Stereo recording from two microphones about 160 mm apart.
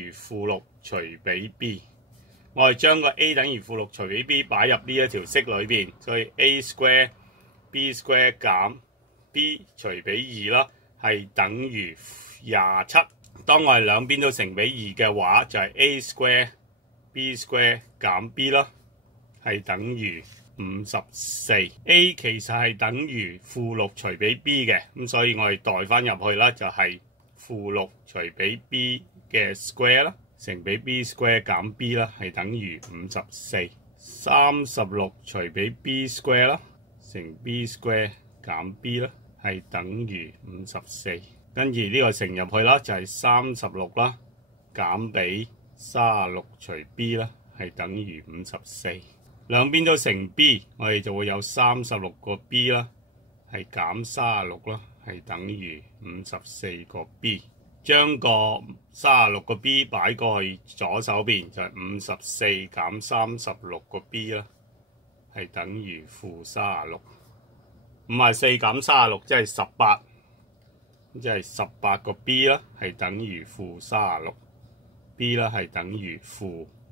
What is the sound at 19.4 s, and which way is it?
Speech, 55° right (ahead or behind).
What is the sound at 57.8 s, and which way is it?
Speech, 55° right (ahead or behind).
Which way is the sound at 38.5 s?
55° right (ahead or behind).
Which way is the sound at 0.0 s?
65° right (ahead or behind).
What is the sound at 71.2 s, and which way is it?
Speech, 50° right (ahead or behind).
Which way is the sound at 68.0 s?
50° right (ahead or behind).